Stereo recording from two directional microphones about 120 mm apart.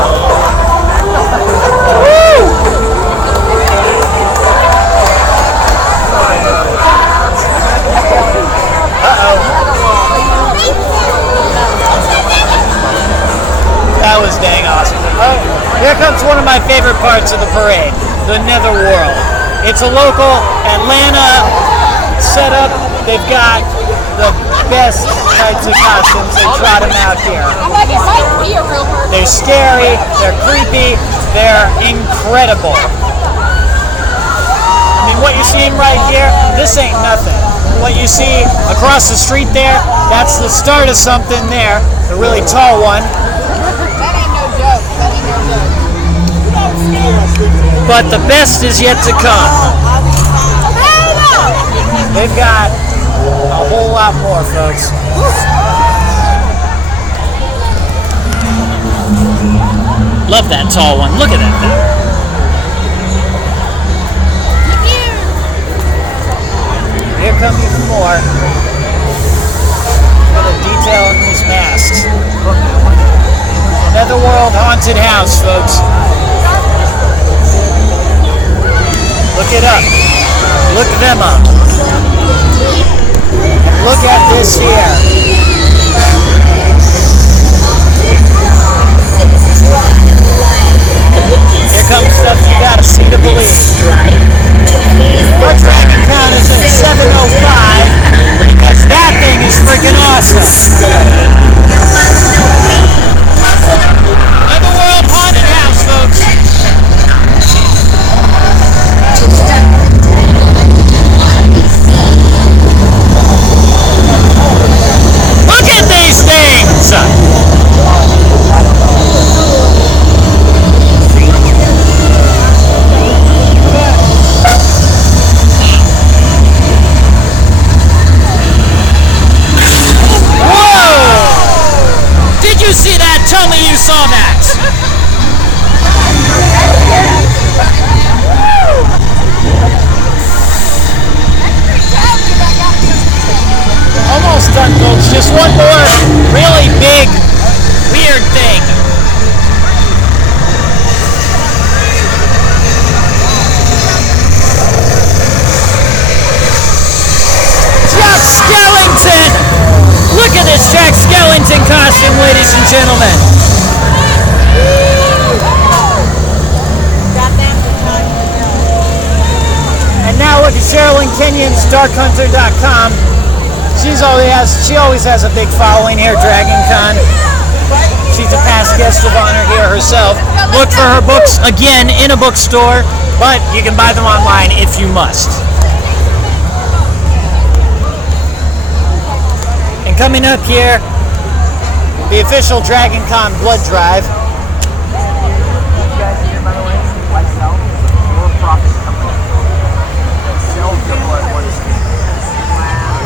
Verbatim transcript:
That was dang awesome. Oh, here comes one of my favorite parts of the parade, the Netherworld. It's a local Atlanta setup. They've got the best types of costumes. They trot them out here. They're scary, they're creepy, they're incredible. I mean, what you're seeing right here, this ain't nothing. What you see across the street there, that's the start of something there, the really tall one. That ain't no joke. That ain't no joke. But the best is yet to come. They've got a whole lot more, folks. Love that tall one. Look at that thing. Here come even more. Look at the detail in these masks. Netherworld Haunted House, folks. Look it up. Look them up. And look at this here. Here comes stuff you gotta see to believe. Our tracking count is at seven oh five because that thing is freaking awesome. Netherworld Haunted House, folks. Look at these things! Tell me you saw that! Almost done, folks. Just one more really big, weird thing. Jack Skellington! Look at this Jack Skellington costume, ladies and gentlemen. And now look at Sherilyn Kenyon's Dark Hunter dot com. She's always has she always has a big following here, Dragon Con. She's a past guest of honor here herself. Look for her books again in a bookstore, but you can buy them online if you must. And coming up here, the official Dragon Con blood drive. You guys here, by the way, Lifestyle, for-profit company. Sells the blood.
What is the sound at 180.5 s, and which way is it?
Speech, 20° right (ahead or behind).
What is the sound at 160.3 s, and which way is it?
Music, 20° right (ahead or behind).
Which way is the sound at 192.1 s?
20° right (ahead or behind).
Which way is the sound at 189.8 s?
20° right (ahead or behind).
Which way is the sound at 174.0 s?
30° right (ahead or behind).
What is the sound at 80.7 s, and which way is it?
Speech, 25° right (ahead or behind).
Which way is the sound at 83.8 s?
25° right (ahead or behind).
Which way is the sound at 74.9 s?
15° right (ahead or behind).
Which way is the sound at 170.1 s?
20° right (ahead or behind).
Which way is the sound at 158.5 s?
25° right (ahead or behind).